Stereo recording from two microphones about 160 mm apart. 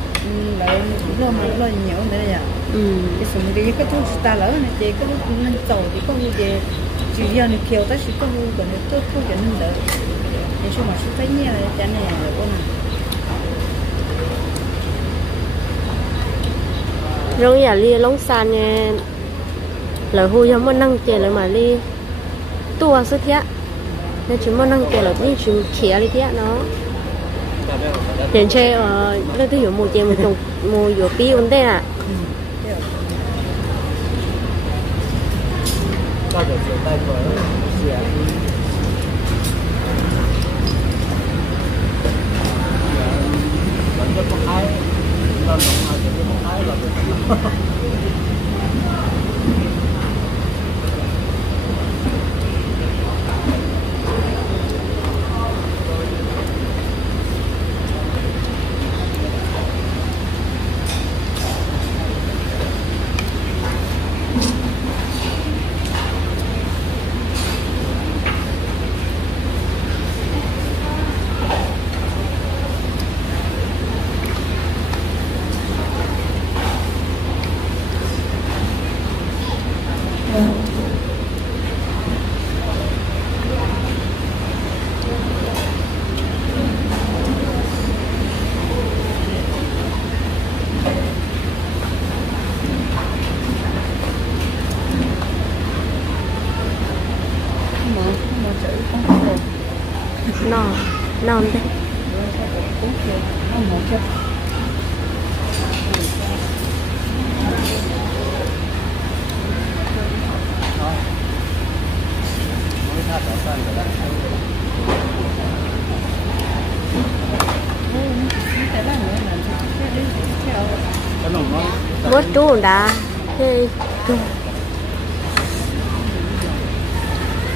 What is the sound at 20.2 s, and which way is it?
Speech, 20° right (ahead or behind).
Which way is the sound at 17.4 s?
10° right (ahead or behind).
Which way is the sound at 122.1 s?
20° left (ahead or behind).